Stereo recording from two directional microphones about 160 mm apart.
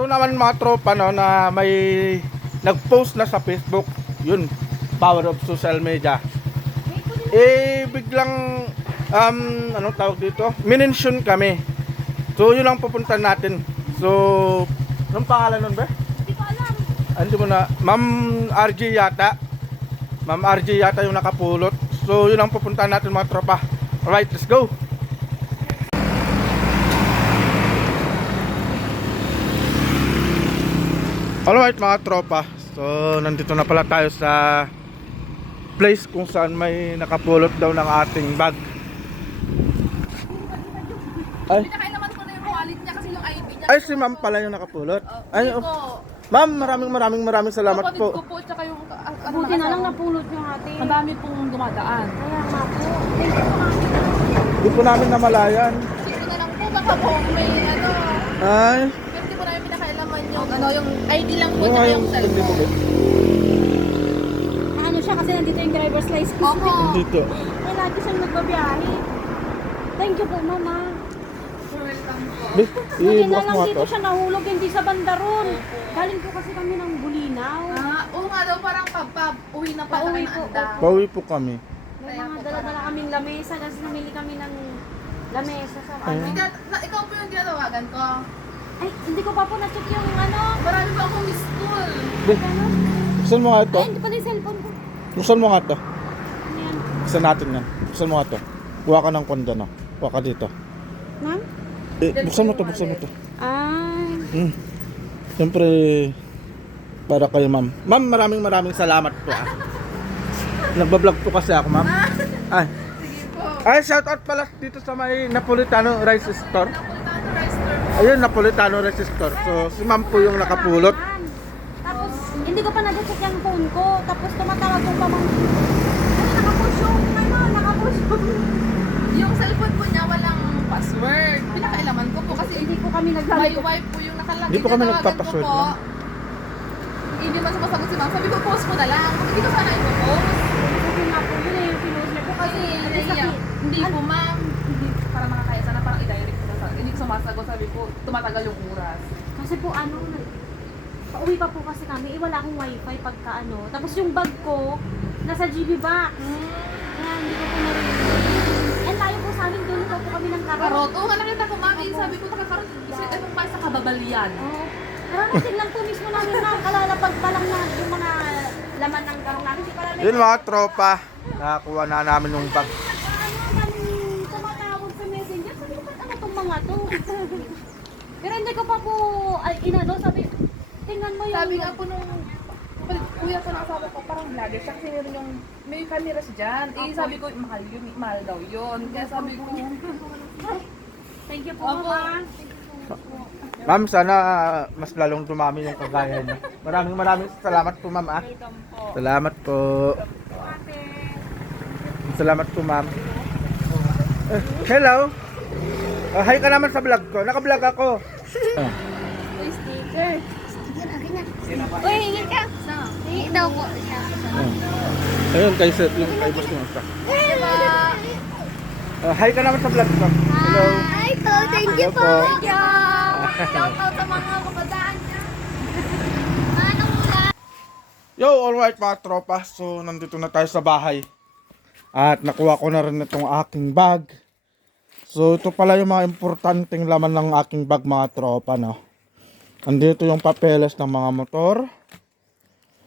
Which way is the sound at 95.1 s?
45° right (ahead or behind).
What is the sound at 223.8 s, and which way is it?
Speech, 10° left (ahead or behind).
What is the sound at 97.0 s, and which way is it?
Speech, 20° right (ahead or behind).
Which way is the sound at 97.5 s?
35° right (ahead or behind).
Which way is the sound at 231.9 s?
10° right (ahead or behind).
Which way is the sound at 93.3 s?
40° right (ahead or behind).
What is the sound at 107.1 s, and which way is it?
A man's voice, 35° right (ahead or behind).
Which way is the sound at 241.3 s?
10° right (ahead or behind).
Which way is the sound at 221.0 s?
15° left (ahead or behind).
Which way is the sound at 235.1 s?
25° right (ahead or behind).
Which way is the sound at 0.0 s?
10° right (ahead or behind).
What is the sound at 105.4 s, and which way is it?
A man's voice, 45° right (ahead or behind).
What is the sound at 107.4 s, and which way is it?
A man's voice, 50° right (ahead or behind).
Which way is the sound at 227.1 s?
15° right (ahead or behind).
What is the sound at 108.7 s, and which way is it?
A man's voice, 30° right (ahead or behind).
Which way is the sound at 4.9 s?
Centre (ahead or behind).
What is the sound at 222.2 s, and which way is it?
Child singing, 15° right (ahead or behind).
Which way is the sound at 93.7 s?
25° right (ahead or behind).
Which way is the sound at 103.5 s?
25° right (ahead or behind).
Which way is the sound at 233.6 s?
30° right (ahead or behind).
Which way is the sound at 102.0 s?
45° right (ahead or behind).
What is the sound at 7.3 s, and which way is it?
A man's voice, centre (ahead or behind).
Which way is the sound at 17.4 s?
5° right (ahead or behind).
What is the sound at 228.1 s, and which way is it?
Speech, 5° right (ahead or behind).